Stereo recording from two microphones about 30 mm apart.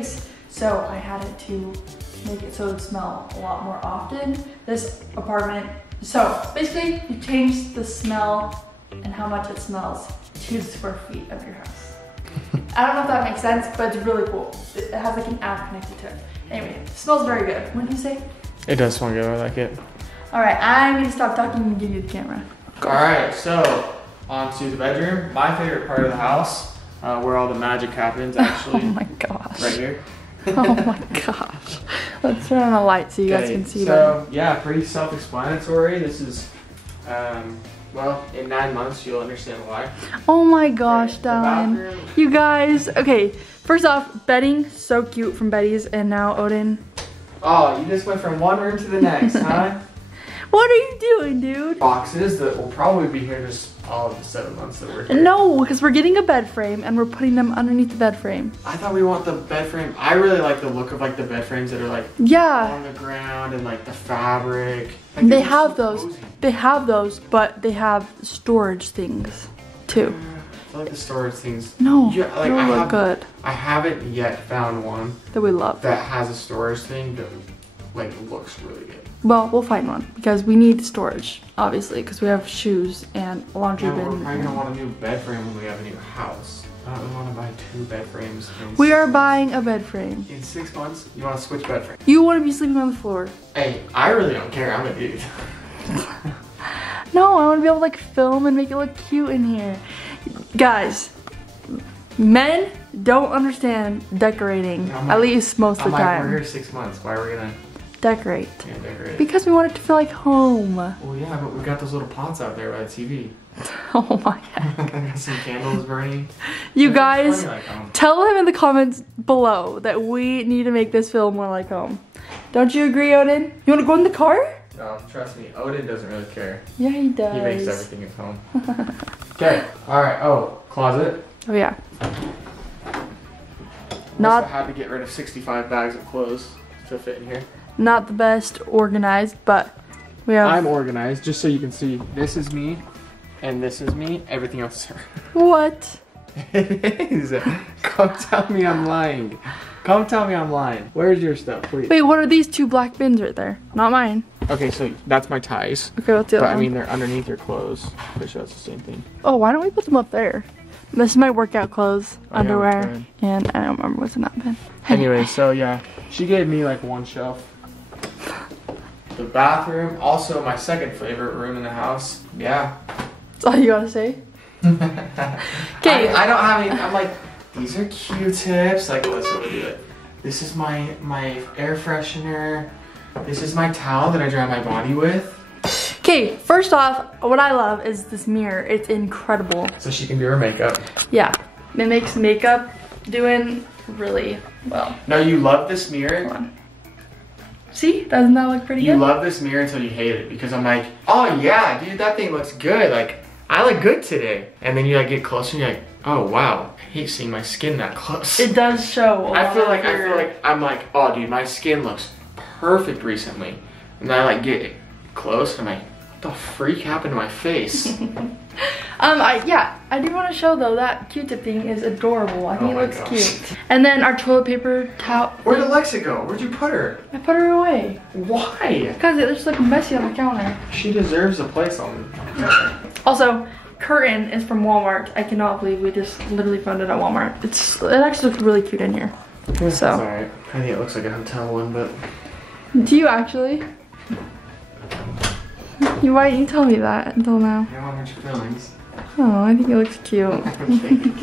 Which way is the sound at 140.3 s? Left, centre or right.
Right.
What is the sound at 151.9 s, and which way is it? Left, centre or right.
Speech, right.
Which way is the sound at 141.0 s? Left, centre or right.
Left.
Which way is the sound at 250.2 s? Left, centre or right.
Centre.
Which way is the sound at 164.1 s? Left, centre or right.
Right.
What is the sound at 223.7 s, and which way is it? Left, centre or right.
A woman's voice, right.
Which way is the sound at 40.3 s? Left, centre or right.
Right.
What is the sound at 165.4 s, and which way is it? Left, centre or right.
Speech, centre.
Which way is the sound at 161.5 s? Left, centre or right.
Right.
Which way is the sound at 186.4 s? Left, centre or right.
Centre.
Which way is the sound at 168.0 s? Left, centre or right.
Centre.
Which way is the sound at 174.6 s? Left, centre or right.
Centre.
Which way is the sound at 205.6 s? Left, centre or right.
Centre.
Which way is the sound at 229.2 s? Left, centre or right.
Centre.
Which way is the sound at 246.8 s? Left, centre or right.
Centre.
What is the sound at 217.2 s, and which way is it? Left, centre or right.
Speech, centre.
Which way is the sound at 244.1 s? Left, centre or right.
Centre.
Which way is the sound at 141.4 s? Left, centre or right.
Centre.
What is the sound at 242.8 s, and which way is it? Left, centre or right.
A woman's voice, right.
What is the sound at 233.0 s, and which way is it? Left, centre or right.
Speech, right.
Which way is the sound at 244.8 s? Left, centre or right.
Centre.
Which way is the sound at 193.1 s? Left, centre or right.
Centre.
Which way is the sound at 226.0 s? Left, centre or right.
Centre.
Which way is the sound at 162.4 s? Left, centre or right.
Centre.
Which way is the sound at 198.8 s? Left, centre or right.
Centre.